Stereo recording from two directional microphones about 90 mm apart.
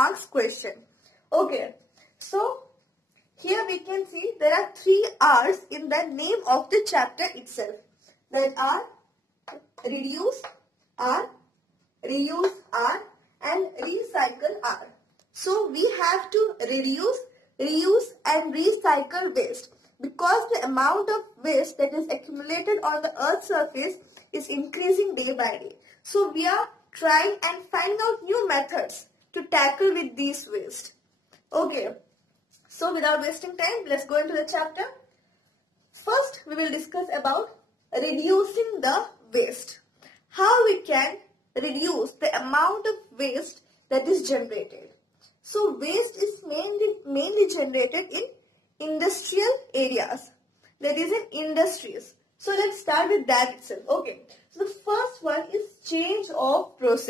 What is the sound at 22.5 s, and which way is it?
A woman's voice, 25° left (ahead or behind).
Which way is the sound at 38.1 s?
35° left (ahead or behind).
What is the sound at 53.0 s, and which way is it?
Speech, 50° left (ahead or behind).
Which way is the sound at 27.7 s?
35° left (ahead or behind).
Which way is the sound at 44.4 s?
50° left (ahead or behind).